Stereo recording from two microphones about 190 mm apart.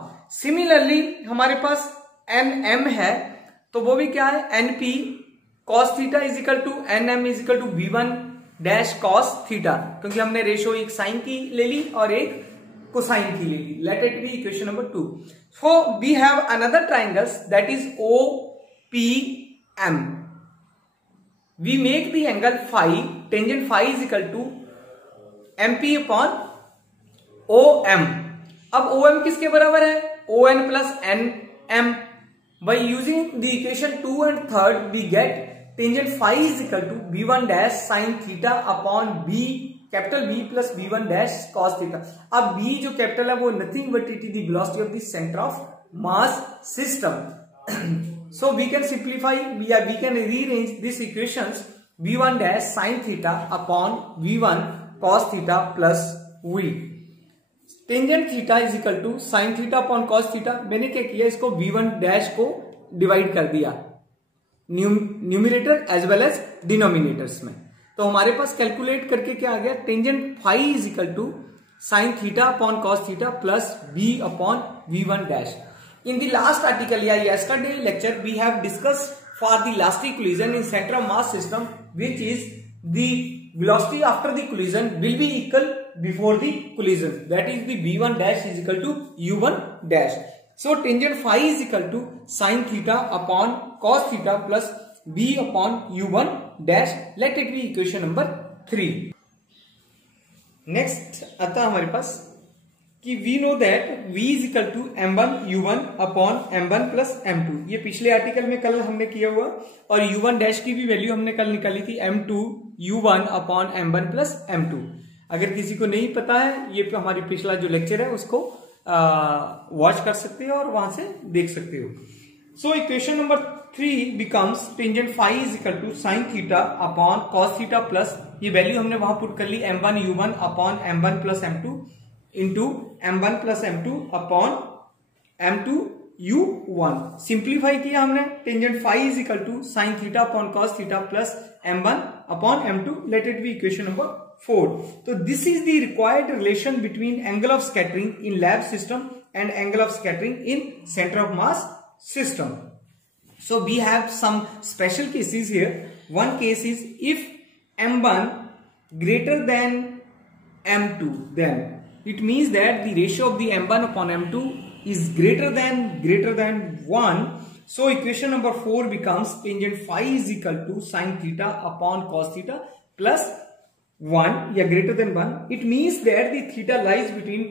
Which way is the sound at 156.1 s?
45° left (ahead or behind).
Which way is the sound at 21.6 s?
5° left (ahead or behind).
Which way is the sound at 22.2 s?
5° left (ahead or behind).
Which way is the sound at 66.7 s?
25° right (ahead or behind).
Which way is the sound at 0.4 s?
10° right (ahead or behind).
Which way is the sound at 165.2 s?
35° left (ahead or behind).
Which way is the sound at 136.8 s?
45° left (ahead or behind).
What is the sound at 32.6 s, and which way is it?
A woman's voice, 10° right (ahead or behind).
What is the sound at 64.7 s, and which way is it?
A woman's voice, 25° right (ahead or behind).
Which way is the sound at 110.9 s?
35° left (ahead or behind).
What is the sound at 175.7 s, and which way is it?
A woman's voice, 50° left (ahead or behind).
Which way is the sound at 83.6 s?
15° right (ahead or behind).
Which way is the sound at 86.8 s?
30° right (ahead or behind).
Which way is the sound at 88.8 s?
35° right (ahead or behind).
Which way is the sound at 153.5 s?
40° left (ahead or behind).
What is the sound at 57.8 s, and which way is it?
A woman's voice, 25° right (ahead or behind).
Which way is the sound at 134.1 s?
45° left (ahead or behind).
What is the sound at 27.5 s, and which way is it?
A woman's voice, 10° left (ahead or behind).